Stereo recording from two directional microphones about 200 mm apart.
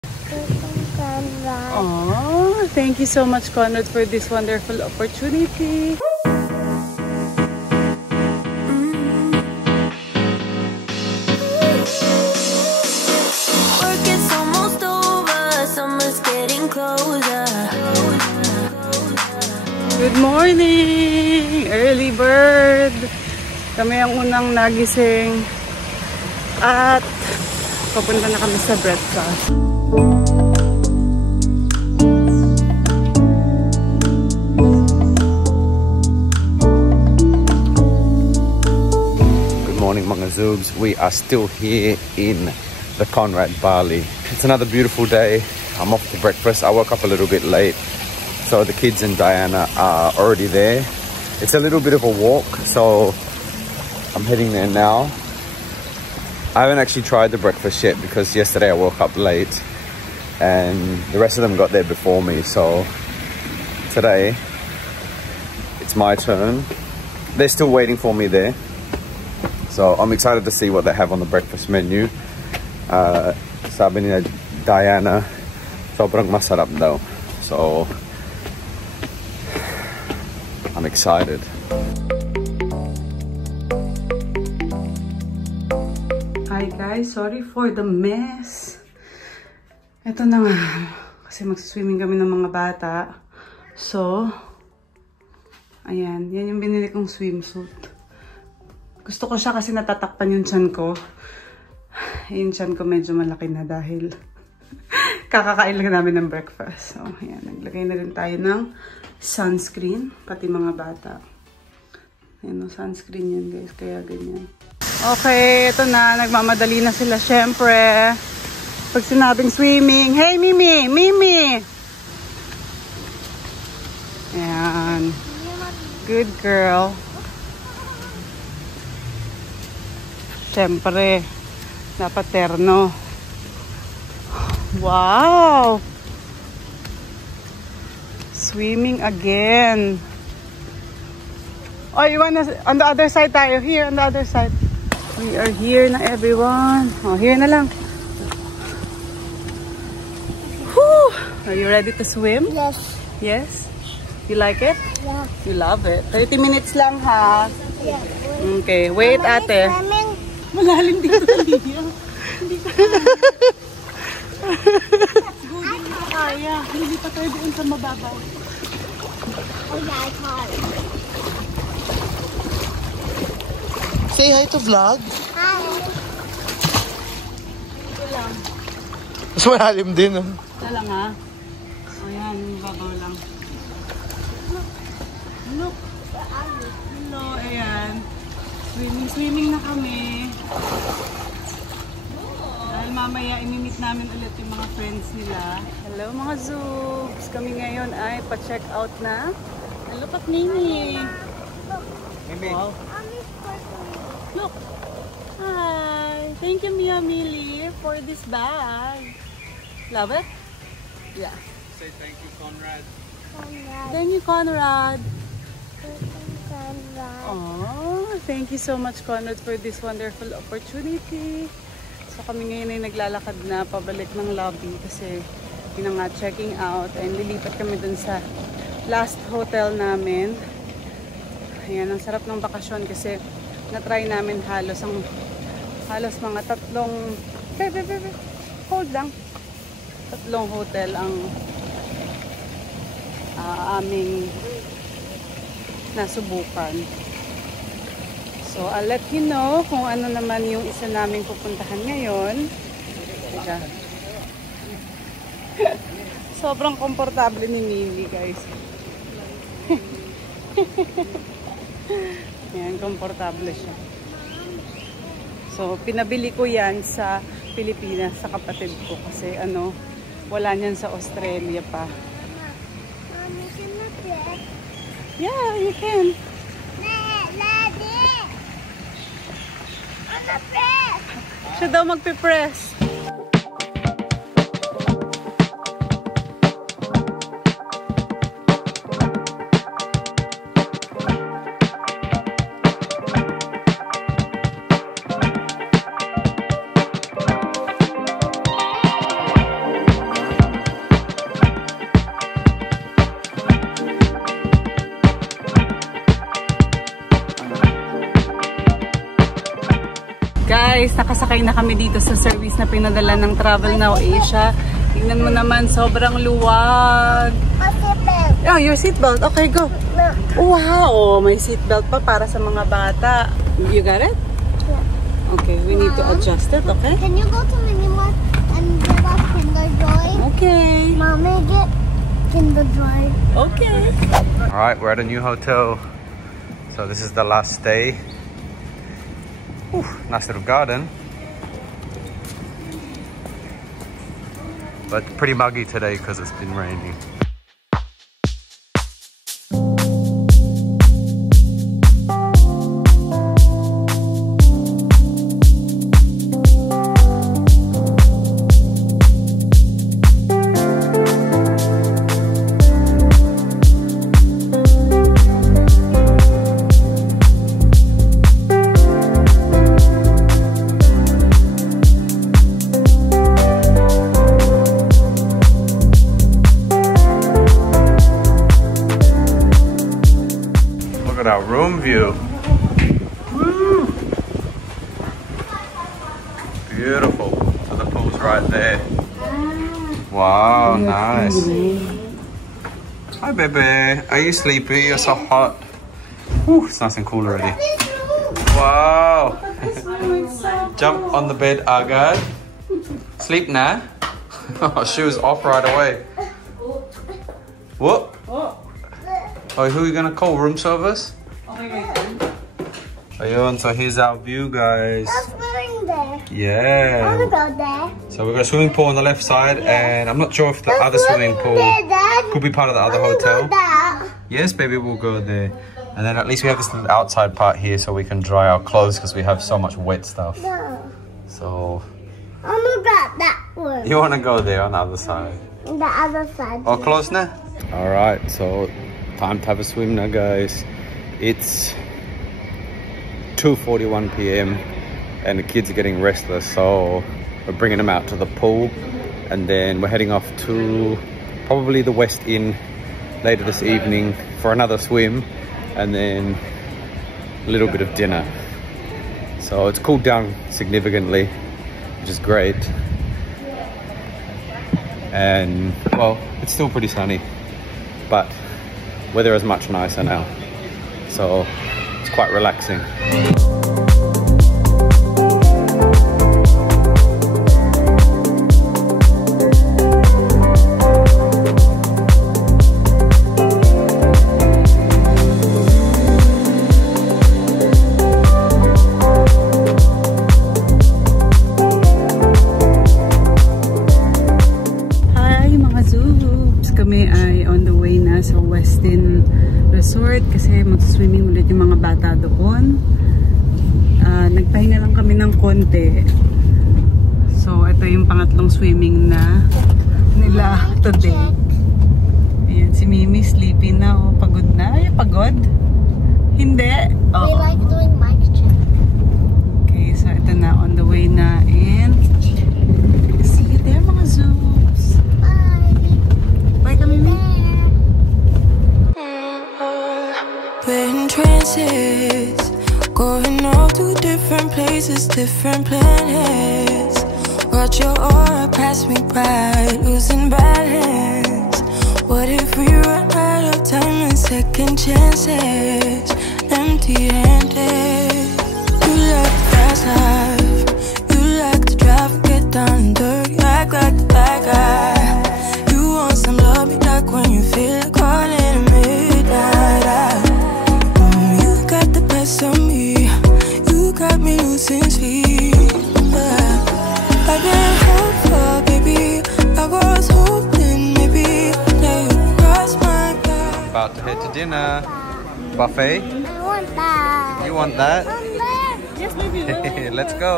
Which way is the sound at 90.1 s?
15° left (ahead or behind).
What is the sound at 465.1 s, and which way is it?
Speech, 10° left (ahead or behind).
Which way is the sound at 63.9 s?
10° right (ahead or behind).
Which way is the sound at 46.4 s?
5° right (ahead or behind).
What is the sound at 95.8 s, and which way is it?
Speech, 10° left (ahead or behind).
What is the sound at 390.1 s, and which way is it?
Speech, 15° left (ahead or behind).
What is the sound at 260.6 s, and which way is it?
Speech, 30° right (ahead or behind).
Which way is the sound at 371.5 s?
Centre (ahead or behind).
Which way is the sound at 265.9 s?
5° right (ahead or behind).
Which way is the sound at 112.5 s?
5° left (ahead or behind).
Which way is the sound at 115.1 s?
15° left (ahead or behind).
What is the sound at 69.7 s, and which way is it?
Speech, 15° right (ahead or behind).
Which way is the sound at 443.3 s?
10° left (ahead or behind).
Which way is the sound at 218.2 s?
5° left (ahead or behind).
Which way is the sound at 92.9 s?
10° left (ahead or behind).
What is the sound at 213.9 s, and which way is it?
Speech, 20° left (ahead or behind).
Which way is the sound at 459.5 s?
10° left (ahead or behind).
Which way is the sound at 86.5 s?
10° left (ahead or behind).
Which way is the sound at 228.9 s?
Centre (ahead or behind).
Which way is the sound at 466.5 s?
Centre (ahead or behind).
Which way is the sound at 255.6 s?
5° left (ahead or behind).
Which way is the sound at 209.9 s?
20° left (ahead or behind).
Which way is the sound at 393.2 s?
15° left (ahead or behind).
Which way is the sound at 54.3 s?
15° right (ahead or behind).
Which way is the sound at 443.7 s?
10° left (ahead or behind).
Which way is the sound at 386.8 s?
5° left (ahead or behind).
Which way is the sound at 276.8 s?
45° left (ahead or behind).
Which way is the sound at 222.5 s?
Centre (ahead or behind).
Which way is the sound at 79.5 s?
10° right (ahead or behind).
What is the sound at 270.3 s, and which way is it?
Speech, centre (ahead or behind).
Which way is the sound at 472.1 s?
10° left (ahead or behind).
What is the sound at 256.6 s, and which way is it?
Speech, 10° right (ahead or behind).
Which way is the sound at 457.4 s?
5° left (ahead or behind).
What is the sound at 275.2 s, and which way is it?
Speech, 5° left (ahead or behind).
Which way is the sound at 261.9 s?
20° right (ahead or behind).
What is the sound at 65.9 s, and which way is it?
Speech, 10° right (ahead or behind).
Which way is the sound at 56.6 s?
5° right (ahead or behind).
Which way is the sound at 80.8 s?
5° right (ahead or behind).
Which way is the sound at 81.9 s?
Centre (ahead or behind).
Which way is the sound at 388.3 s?
5° left (ahead or behind).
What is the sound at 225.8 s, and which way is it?
Speech, 5° right (ahead or behind).